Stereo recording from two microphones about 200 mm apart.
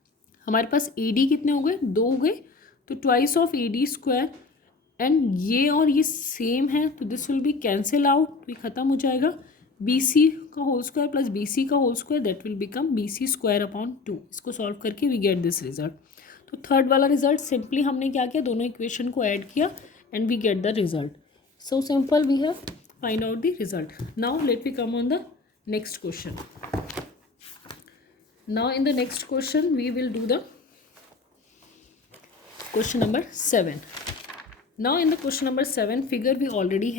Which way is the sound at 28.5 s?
55° left (ahead or behind).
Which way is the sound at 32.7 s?
40° left (ahead or behind).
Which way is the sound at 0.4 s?
45° left (ahead or behind).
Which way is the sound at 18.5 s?
40° left (ahead or behind).